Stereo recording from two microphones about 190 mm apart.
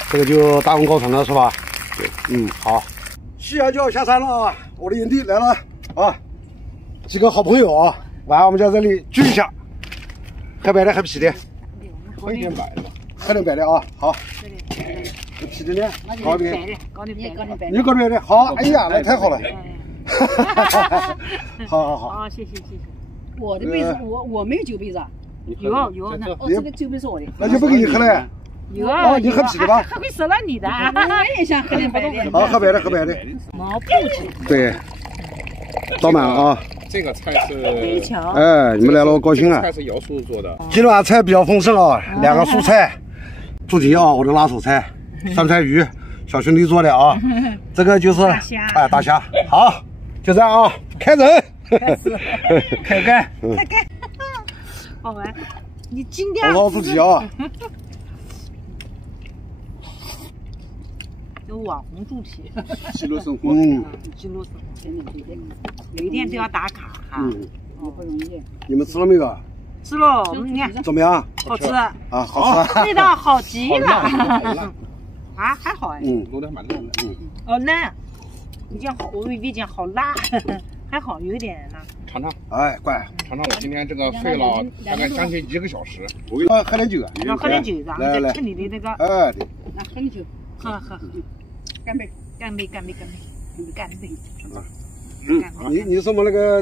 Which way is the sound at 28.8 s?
5° right (ahead or behind).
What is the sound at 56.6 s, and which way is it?
Speech, 20° left (ahead or behind).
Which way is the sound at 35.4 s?
Centre (ahead or behind).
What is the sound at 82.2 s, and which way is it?
Speech, 20° left (ahead or behind).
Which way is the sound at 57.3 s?
Centre (ahead or behind).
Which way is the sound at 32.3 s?
15° left (ahead or behind).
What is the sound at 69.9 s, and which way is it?
Speech, centre (ahead or behind).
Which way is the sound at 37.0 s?
45° right (ahead or behind).